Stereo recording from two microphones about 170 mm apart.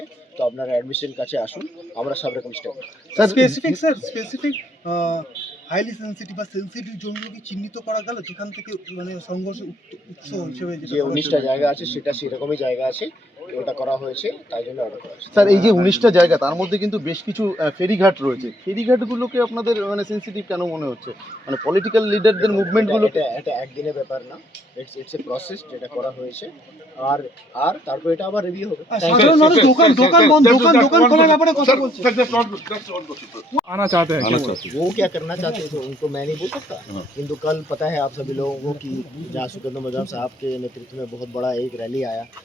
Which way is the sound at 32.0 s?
5° left (ahead or behind).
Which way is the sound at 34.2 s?
35° left (ahead or behind).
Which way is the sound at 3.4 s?
45° left (ahead or behind).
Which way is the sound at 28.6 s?
40° left (ahead or behind).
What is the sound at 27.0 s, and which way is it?
Speech, 10° left (ahead or behind).